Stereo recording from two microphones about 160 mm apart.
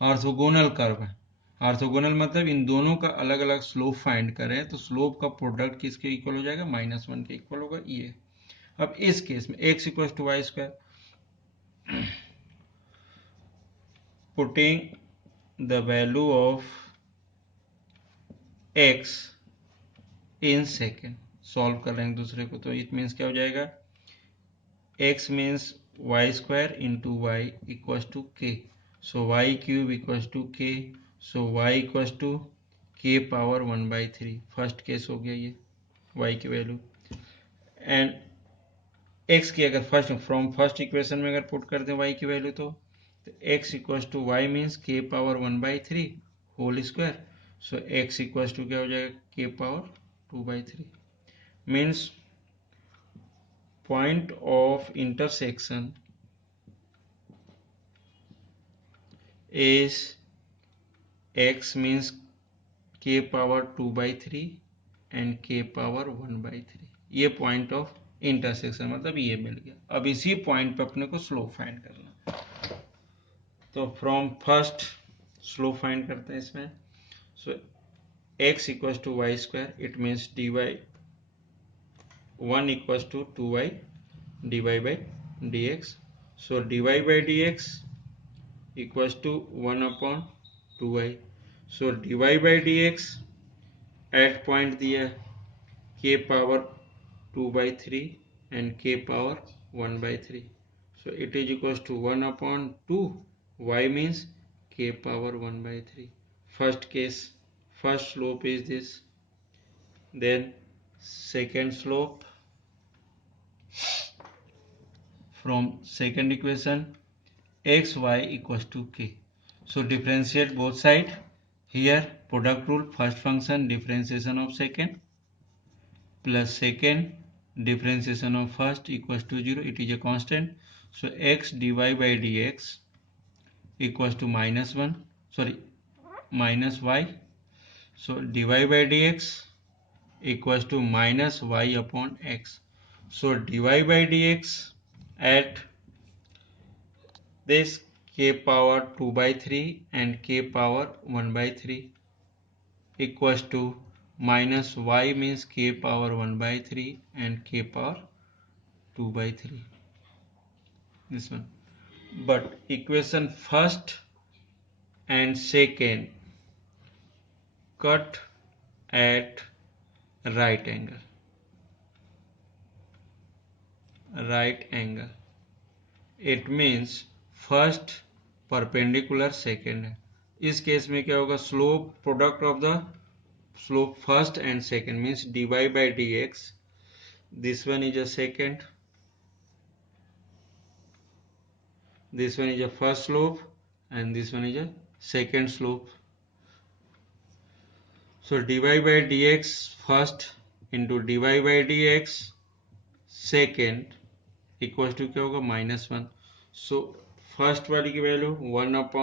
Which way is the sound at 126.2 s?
90° right.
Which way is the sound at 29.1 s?
90° right.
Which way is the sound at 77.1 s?
90° right.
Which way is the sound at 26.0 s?
90° right.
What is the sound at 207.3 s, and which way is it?
Speech, 75° right (ahead or behind).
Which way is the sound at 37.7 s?
90° right.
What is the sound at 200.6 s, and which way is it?
Speech, 90° right.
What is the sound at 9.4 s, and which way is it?
A man's voice, 90° right.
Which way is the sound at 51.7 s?
90° right.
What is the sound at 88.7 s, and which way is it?
Speech, 90° right.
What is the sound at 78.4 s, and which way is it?
Speech, 90° right.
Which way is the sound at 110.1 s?
90° right.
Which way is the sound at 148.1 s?
90° right.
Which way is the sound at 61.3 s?
90° right.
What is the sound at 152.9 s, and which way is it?
Speech, 90° right.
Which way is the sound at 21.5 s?
90° right.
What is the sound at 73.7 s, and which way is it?
Speech, 90° right.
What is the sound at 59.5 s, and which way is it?
Speech, 70° right (ahead or behind).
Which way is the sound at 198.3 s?
90° right.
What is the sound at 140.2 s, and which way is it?
Speech, 90° right.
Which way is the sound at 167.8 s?
90° right.